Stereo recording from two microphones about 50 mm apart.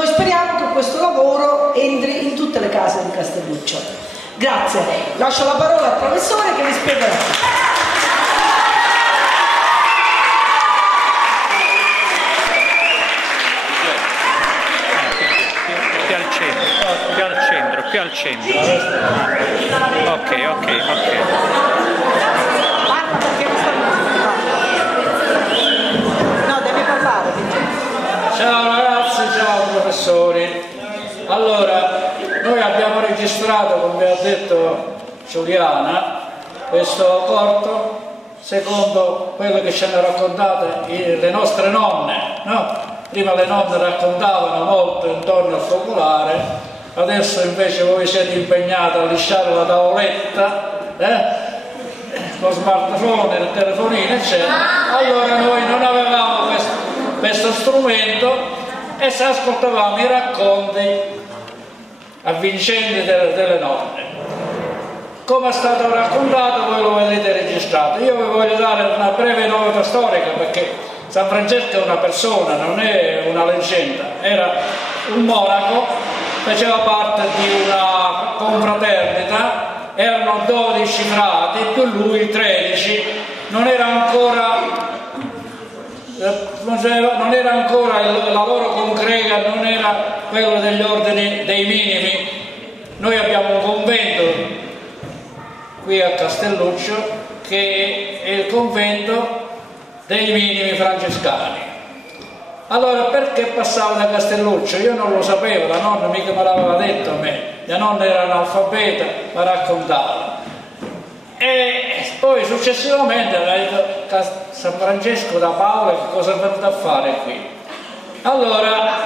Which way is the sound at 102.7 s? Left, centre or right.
Centre.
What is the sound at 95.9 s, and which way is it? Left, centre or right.
A man's voice, centre.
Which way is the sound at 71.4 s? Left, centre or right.
Centre.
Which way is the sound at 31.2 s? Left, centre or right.
Centre.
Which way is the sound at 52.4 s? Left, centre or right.
Centre.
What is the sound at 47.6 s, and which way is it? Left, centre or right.
A man's voice, centre.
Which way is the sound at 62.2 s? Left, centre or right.
Centre.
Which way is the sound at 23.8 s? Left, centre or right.
Centre.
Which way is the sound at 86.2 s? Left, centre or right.
Centre.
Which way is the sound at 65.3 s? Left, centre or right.
Centre.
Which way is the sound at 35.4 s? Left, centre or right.
Centre.